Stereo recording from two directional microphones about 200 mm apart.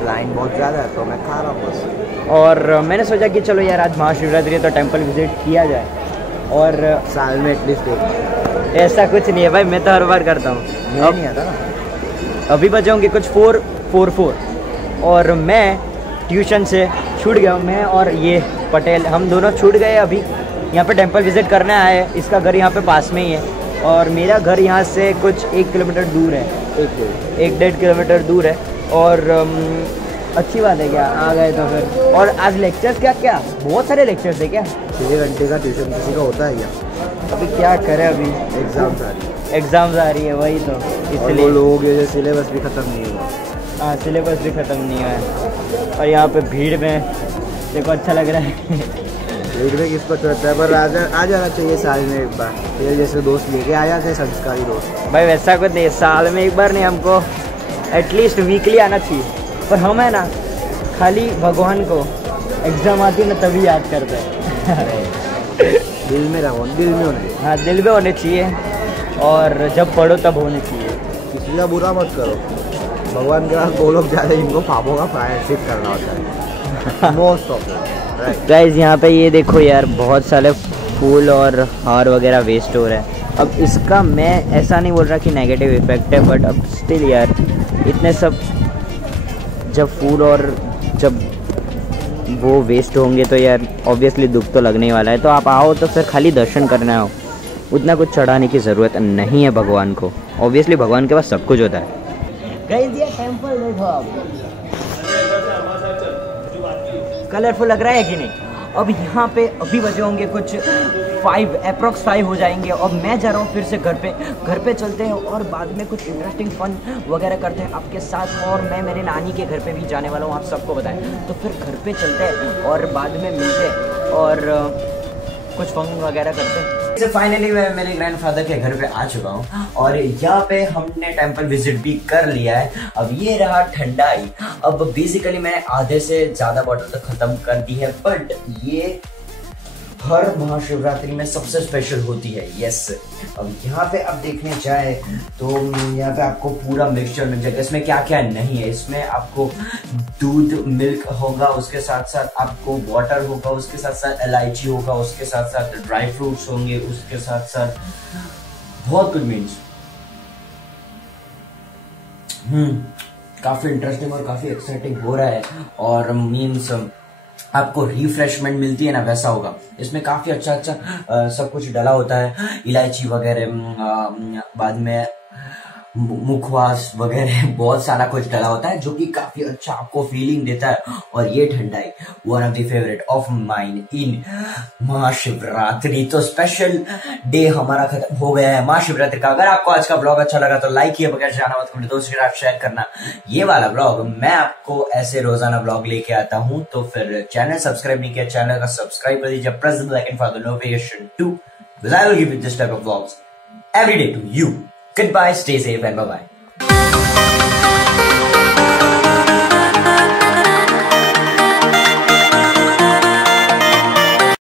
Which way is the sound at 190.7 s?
5° left (ahead or behind).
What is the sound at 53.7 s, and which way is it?
Speech, 15° left (ahead or behind).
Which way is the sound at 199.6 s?
10° left (ahead or behind).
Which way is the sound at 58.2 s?
Centre (ahead or behind).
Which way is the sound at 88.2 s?
5° right (ahead or behind).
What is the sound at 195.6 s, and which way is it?
Speech, 5° left (ahead or behind).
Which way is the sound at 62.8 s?
Centre (ahead or behind).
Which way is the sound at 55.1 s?
5° right (ahead or behind).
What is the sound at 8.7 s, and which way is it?
Speech, 5° left (ahead or behind).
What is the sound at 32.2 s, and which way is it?
Speech, centre (ahead or behind).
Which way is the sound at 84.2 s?
Centre (ahead or behind).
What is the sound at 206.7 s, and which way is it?
Music, centre (ahead or behind).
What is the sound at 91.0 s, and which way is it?
Speech, 15° right (ahead or behind).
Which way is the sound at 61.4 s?
Centre (ahead or behind).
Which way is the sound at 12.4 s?
5° right (ahead or behind).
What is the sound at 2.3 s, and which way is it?
Speech, centre (ahead or behind).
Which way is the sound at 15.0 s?
Centre (ahead or behind).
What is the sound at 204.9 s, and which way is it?
Speech, 5° left (ahead or behind).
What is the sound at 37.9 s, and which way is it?
Speech, 5° left (ahead or behind).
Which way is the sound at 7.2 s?
15° left (ahead or behind).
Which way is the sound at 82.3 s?
5° right (ahead or behind).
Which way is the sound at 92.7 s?
15° left (ahead or behind).